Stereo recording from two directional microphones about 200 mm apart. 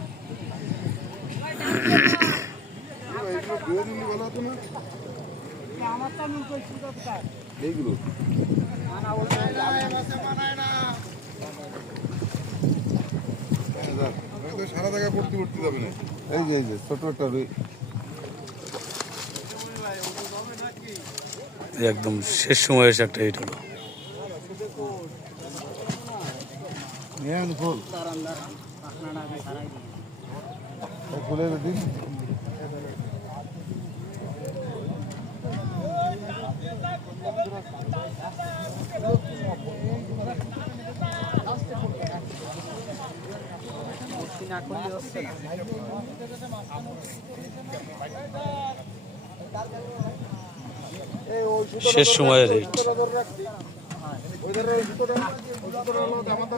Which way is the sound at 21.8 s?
15° right (ahead or behind).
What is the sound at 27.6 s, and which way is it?
Speech, 25° right (ahead or behind).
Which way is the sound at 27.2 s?
40° right (ahead or behind).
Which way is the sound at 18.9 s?
Centre (ahead or behind).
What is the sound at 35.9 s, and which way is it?
Vehicle, 30° right (ahead or behind).